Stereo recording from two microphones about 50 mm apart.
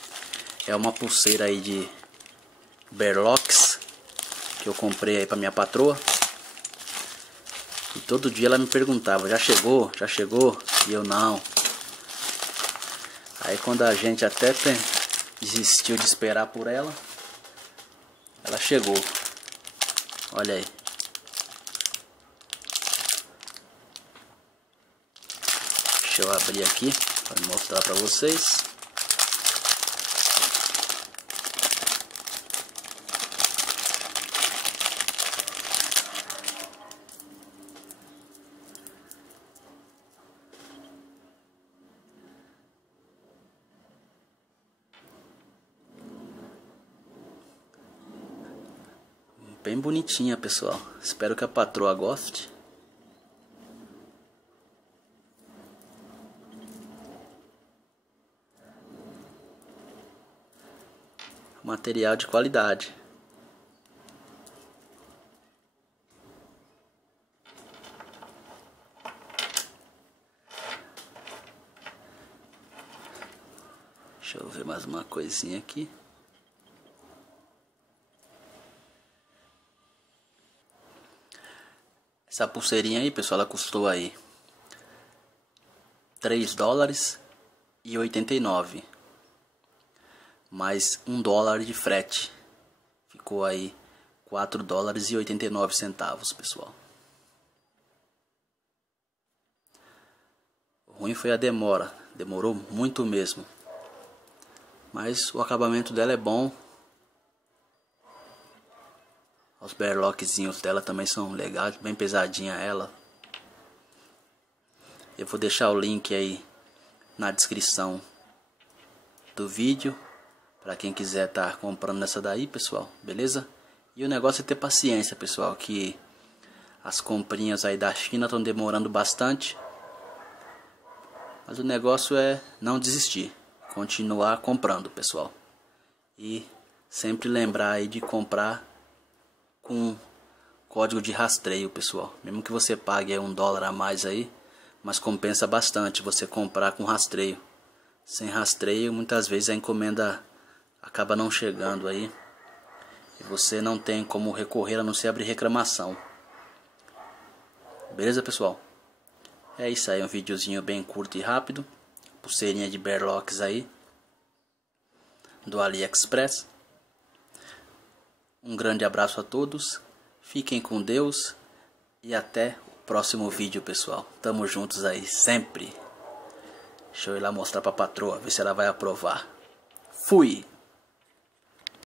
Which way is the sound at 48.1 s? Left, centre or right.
Centre.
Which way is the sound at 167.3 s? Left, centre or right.
Centre.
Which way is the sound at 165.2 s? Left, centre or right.
Centre.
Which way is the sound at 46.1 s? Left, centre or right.
Centre.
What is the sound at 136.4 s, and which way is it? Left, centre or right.
Speech, centre.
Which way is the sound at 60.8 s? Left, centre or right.
Centre.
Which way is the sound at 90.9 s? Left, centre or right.
Centre.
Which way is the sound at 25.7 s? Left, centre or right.
Centre.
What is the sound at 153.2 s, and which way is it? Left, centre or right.
Speech, centre.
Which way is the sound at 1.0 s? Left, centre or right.
Right.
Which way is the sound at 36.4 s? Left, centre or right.
Left.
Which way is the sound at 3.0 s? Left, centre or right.
Centre.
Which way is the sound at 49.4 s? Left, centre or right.
Centre.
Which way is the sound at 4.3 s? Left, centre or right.
Centre.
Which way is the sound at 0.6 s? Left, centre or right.
Right.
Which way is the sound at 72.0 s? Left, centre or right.
Centre.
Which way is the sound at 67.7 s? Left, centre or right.
Centre.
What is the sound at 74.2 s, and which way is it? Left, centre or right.
Speech, centre.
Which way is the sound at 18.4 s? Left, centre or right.
Centre.